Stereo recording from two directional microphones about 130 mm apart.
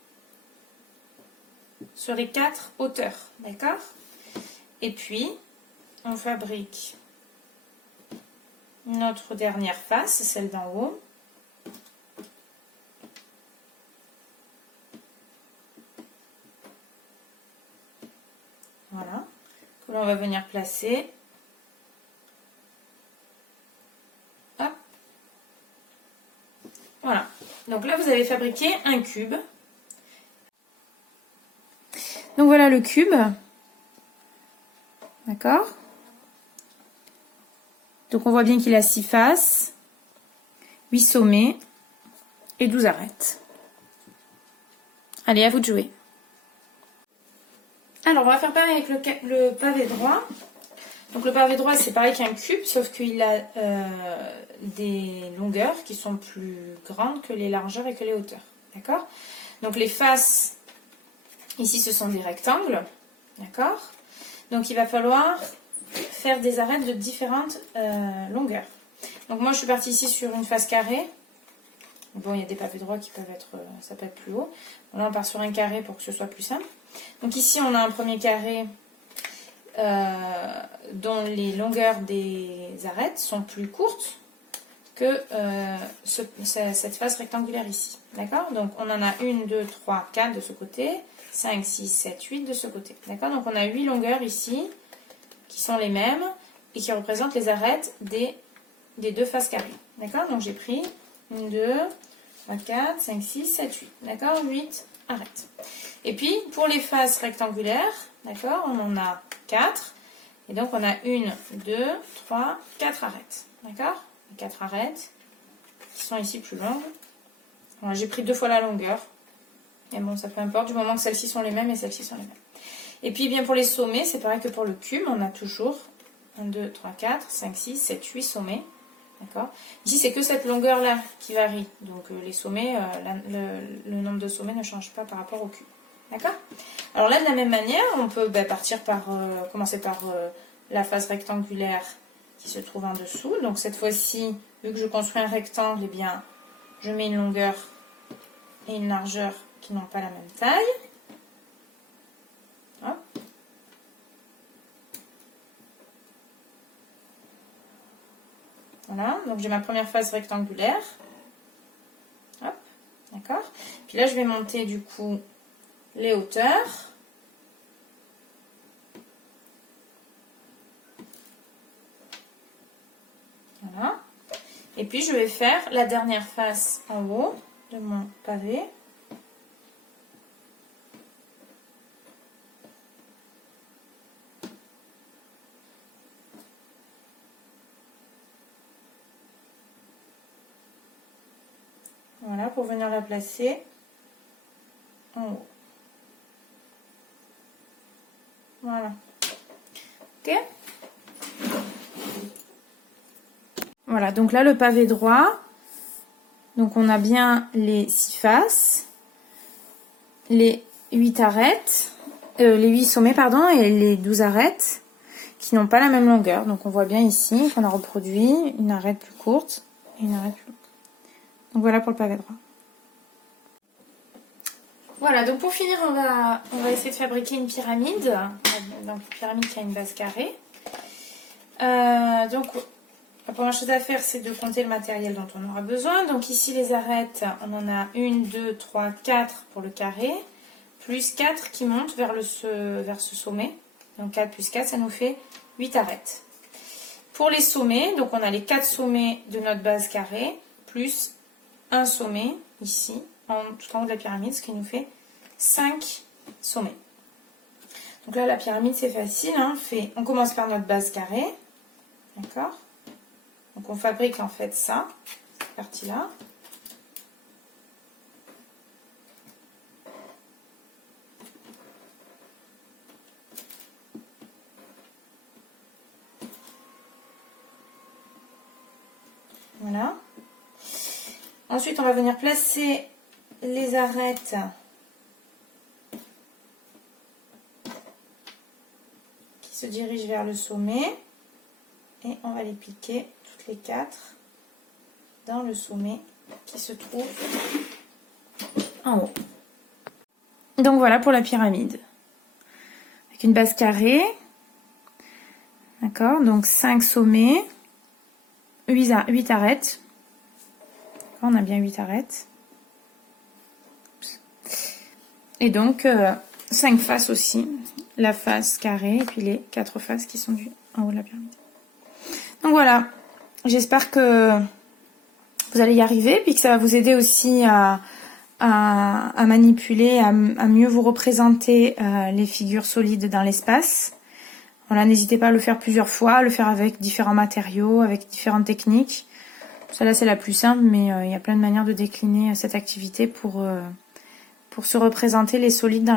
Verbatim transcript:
sur les quatre hauteurs, d'accord? Et puis on fabrique notre dernière face, celle d'en haut. Voilà, que l'on va venir placer. Hop. Voilà, donc là vous avez fabriqué un cube. Donc voilà le cube, d'accord? Donc on voit bien qu'il a six faces, huit sommets et douze arêtes. Allez, à vous de jouer. Alors on va faire pareil avec le, le pavé droit. Donc le pavé droit c'est pareil qu'un cube, sauf qu'il a euh, des longueurs qui sont plus grandes que les largeurs et que les hauteurs. D'accord? Donc les faces, ici ce sont des rectangles. D'accord? Donc il va falloir faire des arêtes de différentes euh, longueurs. Donc moi je suis partie ici sur une face carrée. Bon, il y a des pavés droits qui peuvent être, ça peut être plus haut. Bon, là on part sur un carré pour que ce soit plus simple. Donc ici on a un premier carré euh, dont les longueurs des arêtes sont plus courtes que euh, ce, cette face rectangulaire ici. D'accord? Donc on en a une, deux, trois, quatre de ce côté, cinq, six, sept, huit de ce côté. D'accord? Donc on a huit longueurs ici qui sont les mêmes et qui représentent les arêtes des, des deux faces carrées. D'accord? Donc j'ai pris une, deux, trois, quatre, cinq, six, sept, huit. D'accord? huit arêtes. Et puis pour les faces rectangulaires, d'accord, on en a quatre. Et donc on a une, deux, trois, quatre arêtes. D'accord? quatre arêtes qui sont ici plus longues. Voilà, j'ai pris deux fois la longueur. Mais bon, ça peu importe, du moment que celles-ci sont les mêmes et celles-ci sont les mêmes. Et puis bien pour les sommets, c'est pareil que pour le cube, on a toujours un, deux, trois, quatre, cinq, six, sept, huit sommets. D'accord? Ici, c'est que cette longueur-là qui varie. Donc euh, les sommets, euh, la, le, le nombre de sommets ne change pas par rapport au cube. D'accord? Alors là, de la même manière, on peut bah, partir par, euh, commencer par euh, la face rectangulaire qui se trouve en dessous. Donc cette fois-ci, vu que je construis un rectangle, eh bien, je mets une longueur et une largeur qui n'ont pas la même taille. Hop. Voilà, donc j'ai ma première face rectangulaire. Hop, d'accord. Puis là, je vais monter du coup les hauteurs. Voilà. Et puis, je vais faire la dernière face en haut de mon pavé. Voilà, pour venir la placer en haut. Voilà. Ok. Voilà, donc là le pavé droit. Donc on a bien les six faces, les huit arêtes, euh, les huit sommets pardon, et les douze arêtes qui n'ont pas la même longueur. Donc on voit bien ici qu'on a reproduit une arête plus courte et une arête plus longue. Donc voilà pour le pavé droit. Voilà, donc pour finir, on va, on va essayer de fabriquer une pyramide. Donc une pyramide qui a une base carrée. Euh, donc la première chose à faire, c'est de compter le matériel dont on aura besoin. Donc ici les arêtes, on en a une, deux, trois, quatre pour le carré. Plus quatre qui montent vers, le, ce, vers ce sommet. Donc quatre plus quatre, ça nous fait huit arêtes. Pour les sommets, donc on a les quatre sommets de notre base carrée. Plus un sommet ici, en, tout en haut de la pyramide, ce qui nous fait cinq sommets. Donc là, la pyramide, c'est facile. Hein, fait, on commence par notre base carrée. D'accord? Donc on fabrique en fait ça, cette partie-là. Voilà. Ensuite, on va venir placer les arêtes qui se dirigent vers le sommet et on va les piquer toutes les quatre dans le sommet qui se trouve en haut. Donc voilà pour la pyramide. Avec une base carrée. D'accord, donc cinq sommets, huit arêtes. On a bien huit arêtes. Et donc euh, cinq faces aussi. La face carrée et puis les quatre faces qui sont du en haut de la pyramide. Donc voilà. J'espère que vous allez y arriver. Puis que ça va vous aider aussi à, à, à manipuler, à, à mieux vous représenter euh, les figures solides dans l'espace. Voilà, n'hésitez pas à le faire plusieurs fois, à le faire avec différents matériaux, avec différentes techniques. Celle-là, c'est la plus simple, mais euh, il y a plein de manières de décliner cette activité pour, euh, pour se représenter les solides dans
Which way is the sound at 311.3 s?
5° left (ahead or behind).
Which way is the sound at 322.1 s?
15° left (ahead or behind).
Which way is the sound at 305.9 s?
15° left (ahead or behind).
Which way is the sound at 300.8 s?
5° left (ahead or behind).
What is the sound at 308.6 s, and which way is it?
Speech, 10° left (ahead or behind).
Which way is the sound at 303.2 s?
15° left (ahead or behind).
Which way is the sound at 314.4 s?
20° left (ahead or behind).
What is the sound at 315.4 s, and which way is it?
Speech, 15° left (ahead or behind).